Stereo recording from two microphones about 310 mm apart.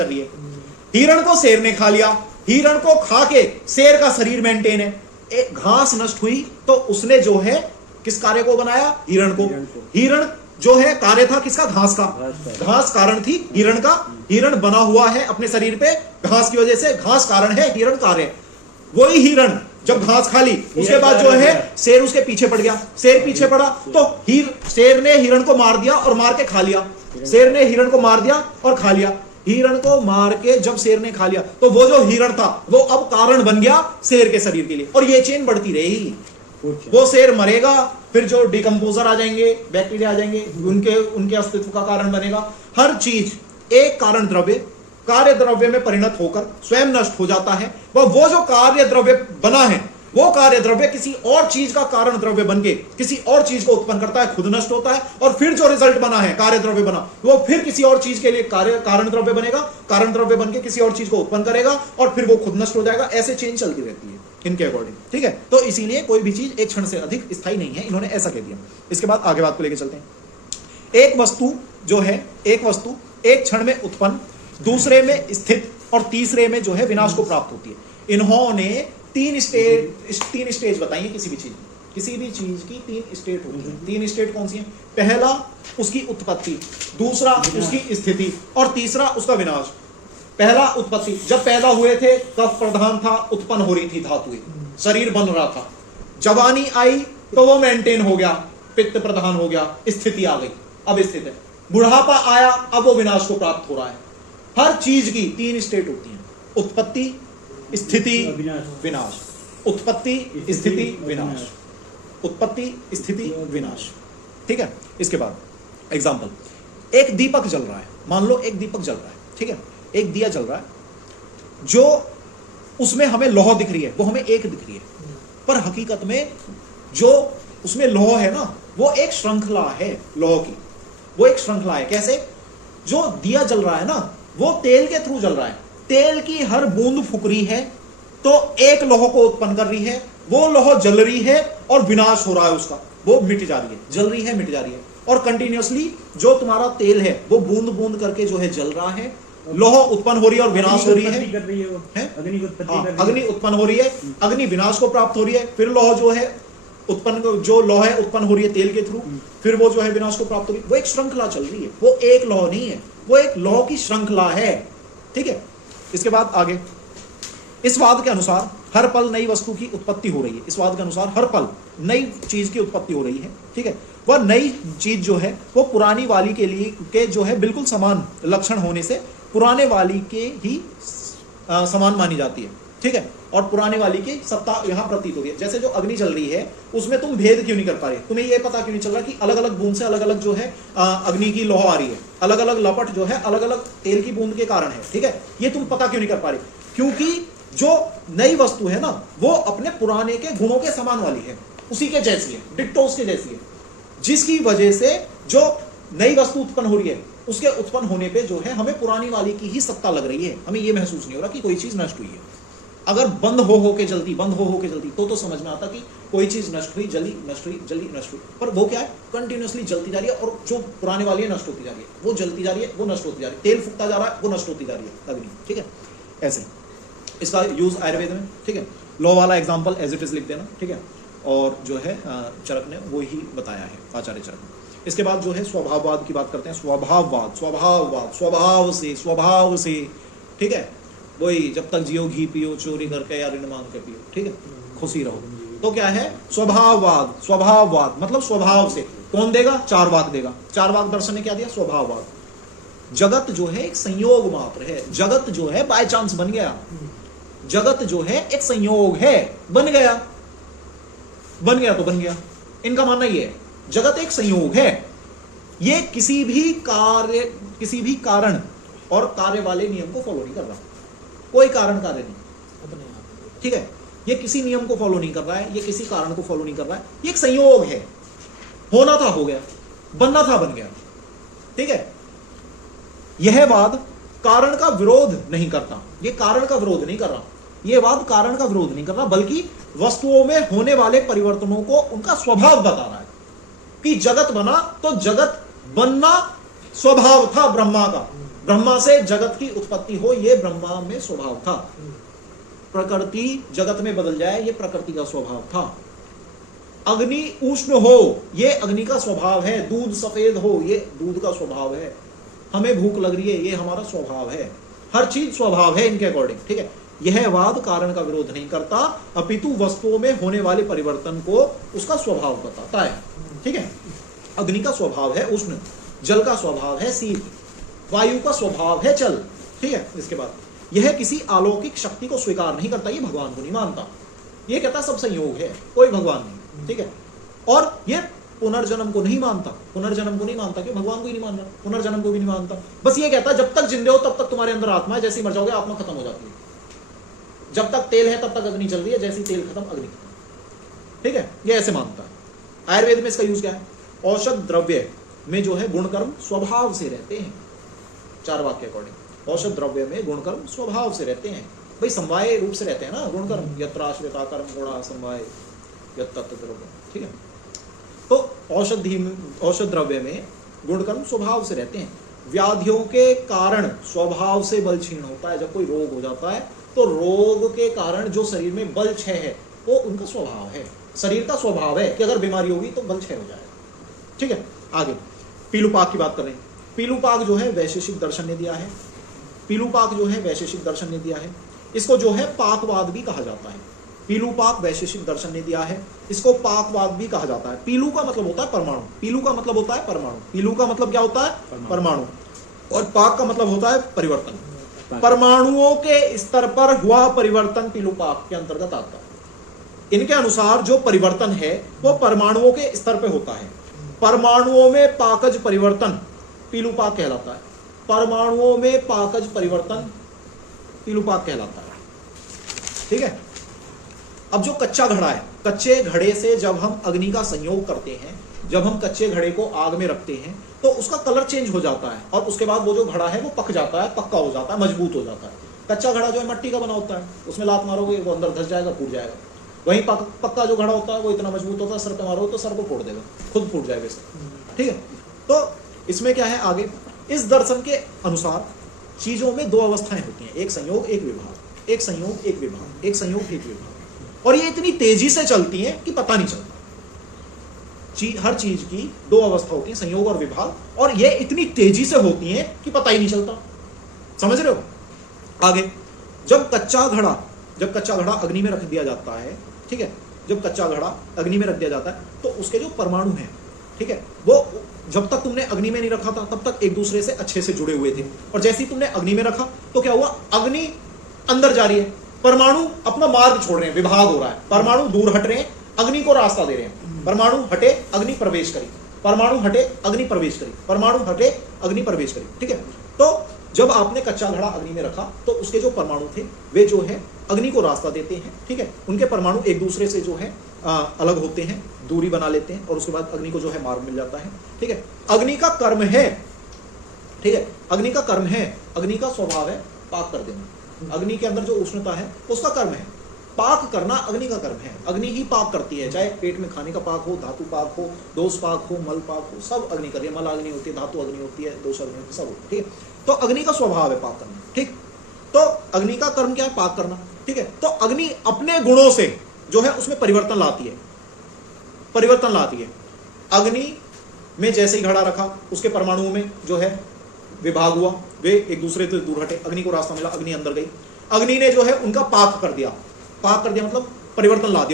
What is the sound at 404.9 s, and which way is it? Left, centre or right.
Speech, left.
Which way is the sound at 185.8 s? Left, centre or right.
Centre.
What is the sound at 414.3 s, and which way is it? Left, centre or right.
Speech, centre.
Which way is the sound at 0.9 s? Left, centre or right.
Centre.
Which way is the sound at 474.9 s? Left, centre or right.
Centre.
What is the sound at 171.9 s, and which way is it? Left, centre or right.
A man's voice, centre.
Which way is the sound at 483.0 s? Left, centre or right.
Centre.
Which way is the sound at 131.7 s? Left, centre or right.
Centre.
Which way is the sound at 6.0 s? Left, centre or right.
Centre.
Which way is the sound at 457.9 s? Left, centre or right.
Centre.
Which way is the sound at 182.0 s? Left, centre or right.
Centre.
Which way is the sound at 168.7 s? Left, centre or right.
Centre.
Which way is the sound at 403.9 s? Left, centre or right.
Centre.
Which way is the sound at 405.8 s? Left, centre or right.
Centre.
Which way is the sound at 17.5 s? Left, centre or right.
Centre.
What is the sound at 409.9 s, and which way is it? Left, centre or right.
Speech, centre.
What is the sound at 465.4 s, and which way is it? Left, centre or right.
Speech, centre.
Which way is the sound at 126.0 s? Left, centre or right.
Centre.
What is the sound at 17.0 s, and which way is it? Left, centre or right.
Speech, left.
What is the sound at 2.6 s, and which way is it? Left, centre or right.
Speech, left.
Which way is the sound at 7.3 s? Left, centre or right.
Left.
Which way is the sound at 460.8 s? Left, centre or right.
Centre.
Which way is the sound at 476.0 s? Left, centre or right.
Left.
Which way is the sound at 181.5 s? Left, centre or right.
Left.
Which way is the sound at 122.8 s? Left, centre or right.
Centre.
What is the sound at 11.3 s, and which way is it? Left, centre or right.
Speech, left.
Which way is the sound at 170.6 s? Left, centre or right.
Left.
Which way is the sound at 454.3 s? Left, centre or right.
Centre.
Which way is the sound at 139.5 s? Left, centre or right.
Centre.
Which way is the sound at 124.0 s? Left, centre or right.
Left.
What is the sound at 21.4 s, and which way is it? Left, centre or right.
Speech, centre.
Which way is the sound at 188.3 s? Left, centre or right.
Centre.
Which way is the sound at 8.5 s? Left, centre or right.
Centre.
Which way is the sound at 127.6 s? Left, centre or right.
Centre.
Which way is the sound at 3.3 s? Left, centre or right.
Centre.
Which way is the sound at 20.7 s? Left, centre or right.
Left.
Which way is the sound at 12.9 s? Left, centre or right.
Centre.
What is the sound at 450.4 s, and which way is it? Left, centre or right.
Speech, centre.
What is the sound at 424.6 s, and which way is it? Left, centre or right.
Speech, centre.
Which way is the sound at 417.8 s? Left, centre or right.
Left.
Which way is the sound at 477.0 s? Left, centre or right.
Centre.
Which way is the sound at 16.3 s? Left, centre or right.
Centre.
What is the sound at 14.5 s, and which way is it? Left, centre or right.
Speech, left.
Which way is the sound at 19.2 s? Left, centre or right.
Centre.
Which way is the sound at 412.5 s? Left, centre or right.
Centre.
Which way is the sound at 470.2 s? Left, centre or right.
Centre.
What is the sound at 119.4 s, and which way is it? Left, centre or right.
Speech, centre.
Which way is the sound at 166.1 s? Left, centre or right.
Centre.